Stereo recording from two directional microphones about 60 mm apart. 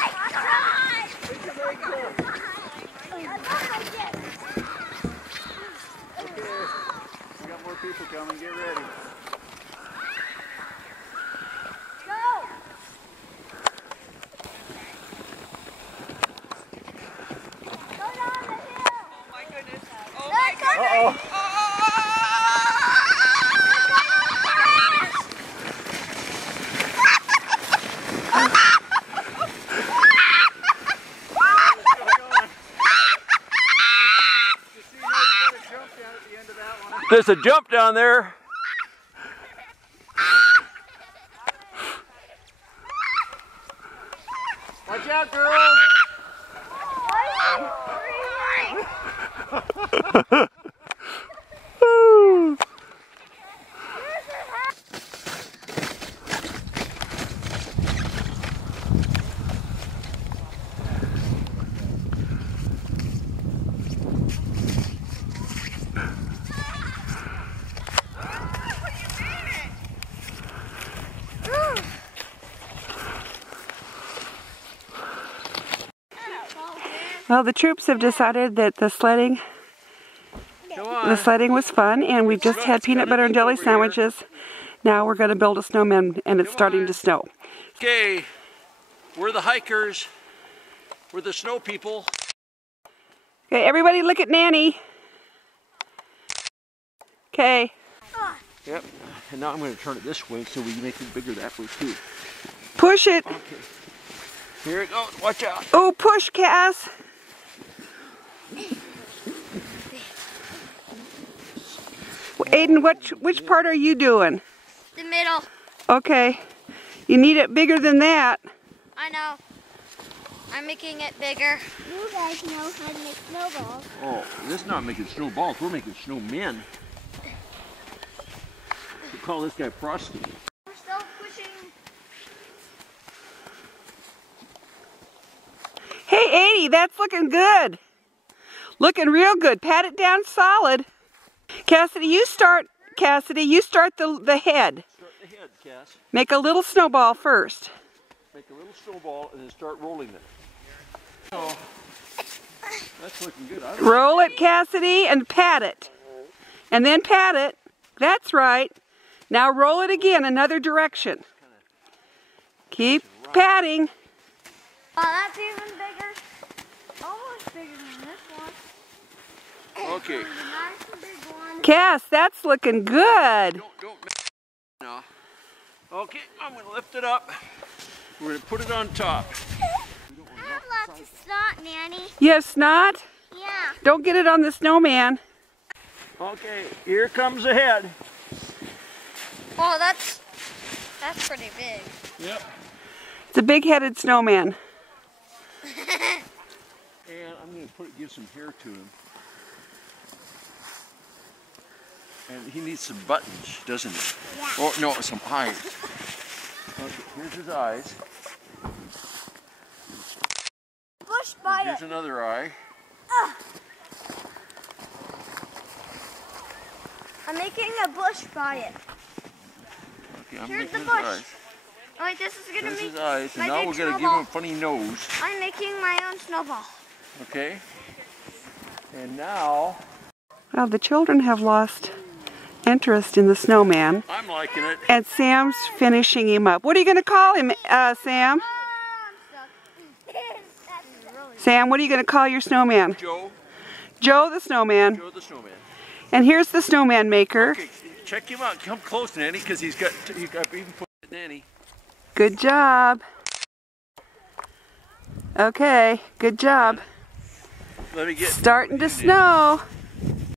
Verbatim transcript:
People coming, get ready. Go! Go down the hill! Oh my goodness. Oh my goodness. Uh-oh. There's a jump down there. Watch out, girls! Well, the troops have decided that the sledding, the sledding was fun, and we've just had peanut butter and jelly sandwiches. Now we're going to build a snowman, and it's starting to snow. Okay, we're the hikers. We're the snow people. Okay, everybody look at Nanny. Okay. Yep, and now I'm going to turn it this way so we make it bigger that way too. Push it. Okay. Here it goes. Watch out. Oh, push, Cass. Aiden, which, which part are you doing? The middle. Okay. You need it bigger than that. I know. I'm making it bigger. You guys know how to make snowballs. Oh, this is not making snowballs. We're making snowmen. We call this guy Frosty. We're still pushing. Hey, eighty, that's looking good. Looking real good. Pat it down solid. Cassidy, you start, Cassidy, you start the, the head. Start the head, Cass. Make a little snowball first. Make a little snowball and then start rolling it. Oh, that's looking good. I don't Roll know. it, Cassidy, and pat it. And then pat it. That's right. Now roll it again, another direction. Keep patting. Oh, that's even bigger. Almost bigger than this one. Okay. Cass, that's looking good. Don't, don't no. Okay, I'm going to lift it up. We're going to put it on top. I have lots of snot, Nanny. You have snot? Yeah. Don't get it on the snowman. Okay, here comes the head. Oh, that's that's pretty big. Yep. It's a big-headed snowman. And I'm going to put give some hair to him. And he needs some buttons, doesn't he? Yeah. Oh, no, some eyes. Okay, here's his eyes. Bush bite Here's it. another eye. Ugh. I'm making a bush by it. Okay, I'm Here's making the bush. Eyes. Oh, wait, this is going to make his eyes. And now we're going to give him a funny nose. I'm making my own snowball. Okay. And now... Well, the children have lost interest in the snowman. I'm liking it. And Sam's finishing him up. What are you going to call him, uh, Sam? Sam, what are you going to call your snowman? Joe. Joe the snowman. Joe the snowman. And here's the snowman maker. Okay, check him out. Come close, Nanny, because he's got he's got even put it, Nanny. Good job. Okay, good job. Let me get. Starting to snow.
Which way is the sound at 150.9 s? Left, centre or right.
Centre.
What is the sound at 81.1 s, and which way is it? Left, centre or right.
Speech, right.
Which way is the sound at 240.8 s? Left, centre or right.
Left.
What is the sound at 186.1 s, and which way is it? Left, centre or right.
Speech, left.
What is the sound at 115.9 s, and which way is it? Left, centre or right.
Speech, right.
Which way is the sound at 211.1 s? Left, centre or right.
Right.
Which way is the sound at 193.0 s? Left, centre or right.
Right.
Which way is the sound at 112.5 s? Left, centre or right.
Right.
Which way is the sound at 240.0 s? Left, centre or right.
Left.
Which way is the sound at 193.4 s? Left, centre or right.
Right.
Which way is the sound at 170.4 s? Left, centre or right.
Centre.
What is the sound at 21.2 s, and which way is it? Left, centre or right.
Singing, centre.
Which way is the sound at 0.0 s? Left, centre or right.
Left.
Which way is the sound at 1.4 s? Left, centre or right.
Left.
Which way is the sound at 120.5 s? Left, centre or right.
Centre.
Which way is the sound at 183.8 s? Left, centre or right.
Right.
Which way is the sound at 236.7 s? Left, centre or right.
Right.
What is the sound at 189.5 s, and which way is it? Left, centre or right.
Speech, centre.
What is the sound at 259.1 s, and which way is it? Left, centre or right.
Speech, right.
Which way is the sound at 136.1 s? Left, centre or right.
Right.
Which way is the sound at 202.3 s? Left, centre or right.
Centre.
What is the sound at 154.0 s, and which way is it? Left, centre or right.
Speech, right.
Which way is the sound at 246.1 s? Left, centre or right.
Centre.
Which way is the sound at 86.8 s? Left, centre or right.
Right.